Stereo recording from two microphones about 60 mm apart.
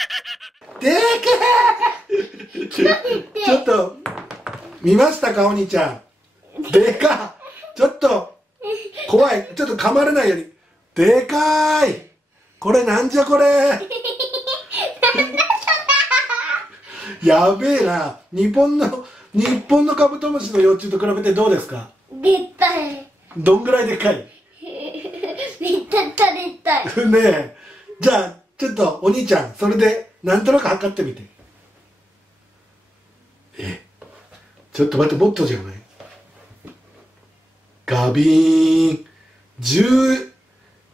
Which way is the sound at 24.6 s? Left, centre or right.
Right.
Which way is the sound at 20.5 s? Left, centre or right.
Right.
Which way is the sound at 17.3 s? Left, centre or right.
Centre.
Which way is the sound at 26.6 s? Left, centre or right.
Right.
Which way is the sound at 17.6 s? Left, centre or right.
Centre.